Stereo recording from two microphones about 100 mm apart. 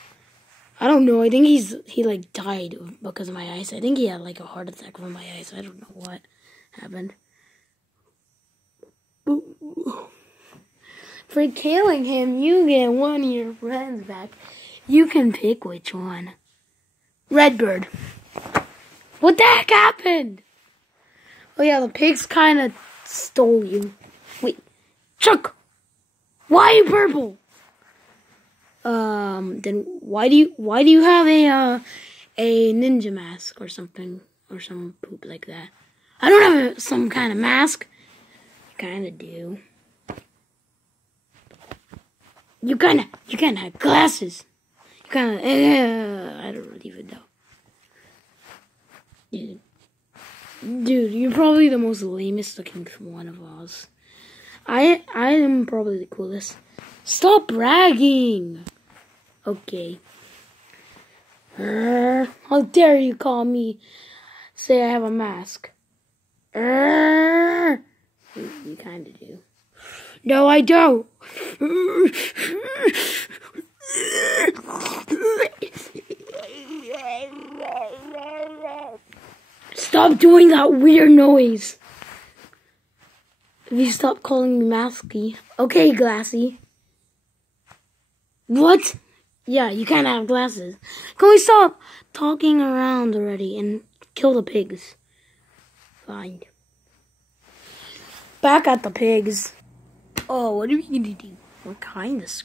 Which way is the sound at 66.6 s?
15° left (ahead or behind).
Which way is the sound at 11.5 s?
20° right (ahead or behind).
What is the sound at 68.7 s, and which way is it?
Speech, 20° left (ahead or behind).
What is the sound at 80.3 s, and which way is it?
Speech, 5° right (ahead or behind).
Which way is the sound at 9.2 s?
20° right (ahead or behind).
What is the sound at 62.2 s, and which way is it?
Speech, 5° right (ahead or behind).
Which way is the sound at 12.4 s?
20° right (ahead or behind).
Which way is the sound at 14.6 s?
40° right (ahead or behind).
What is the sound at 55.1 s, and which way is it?
A woman's voice, 15° left (ahead or behind).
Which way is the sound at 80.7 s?
15° left (ahead or behind).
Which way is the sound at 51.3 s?
15° right (ahead or behind).